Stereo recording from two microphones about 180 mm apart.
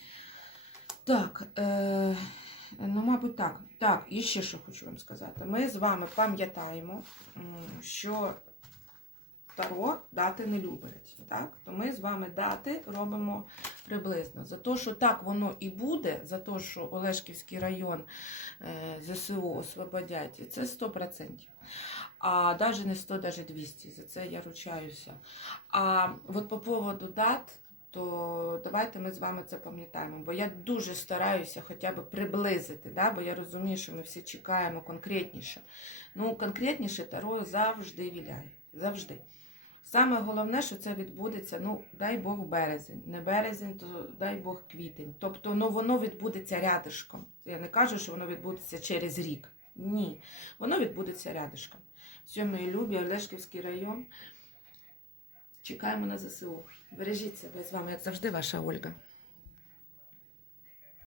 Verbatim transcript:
Так, е, ну, мабуть, так. Так, і ще що хочу вам сказати. Ми з вами пам'ятаємо, що Таро дати не любить. Так? То ми з вами дати робимо приблизно. За те, що так воно і буде, за те, що Олешківський район ЗСУ освободять, це сто відсотків. А навіть не сто, навіть двісті. За це я ручаюся. А от по поводу дат, то давайте ми з вами це пам'ятаємо. Бо я дуже стараюся хоча б приблизити, да? Бо я розумію, що ми всі чекаємо конкретніше. Ну, конкретніше Таро завжди віляє. Завжди. Саме головне, що це відбудеться, ну, дай Бог, березень. Не березень, то дай Бог, квітень. Тобто, ну, воно відбудеться рядишком. Я не кажу, що воно відбудеться через рік. Ні. Воно відбудеться рядишком. Все, мої любі, Олешківський район. Чекаємо на ЗСУ. Бережіть себе, з вами, як завжди, ваша Ольга.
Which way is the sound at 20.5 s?
40° left (ahead or behind).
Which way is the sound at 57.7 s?
55° left (ahead or behind).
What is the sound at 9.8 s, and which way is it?
Speech, 45° left (ahead or behind).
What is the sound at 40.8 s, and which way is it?
Speech, 45° left (ahead or behind).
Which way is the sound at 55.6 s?
45° left (ahead or behind).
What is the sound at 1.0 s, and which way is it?
Speech, 30° left (ahead or behind).